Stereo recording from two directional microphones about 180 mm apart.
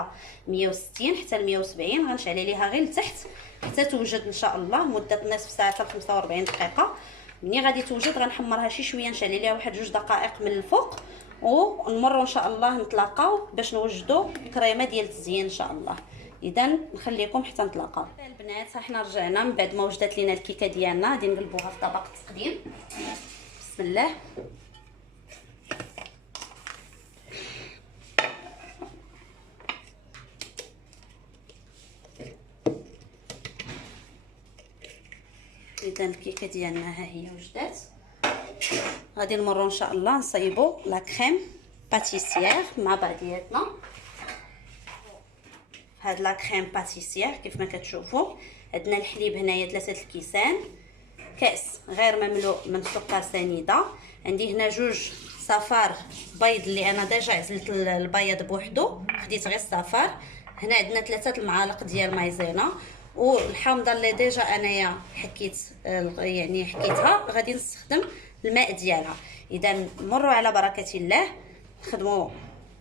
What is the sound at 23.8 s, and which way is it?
A woman's voice, 60° left (ahead or behind).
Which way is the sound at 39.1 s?
55° left (ahead or behind).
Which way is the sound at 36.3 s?
55° left (ahead or behind).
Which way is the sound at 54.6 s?
60° left (ahead or behind).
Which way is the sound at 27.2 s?
65° left (ahead or behind).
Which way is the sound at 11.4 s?
40° left (ahead or behind).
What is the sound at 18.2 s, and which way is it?
A woman's voice, 65° left (ahead or behind).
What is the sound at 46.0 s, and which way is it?
Speech, 60° left (ahead or behind).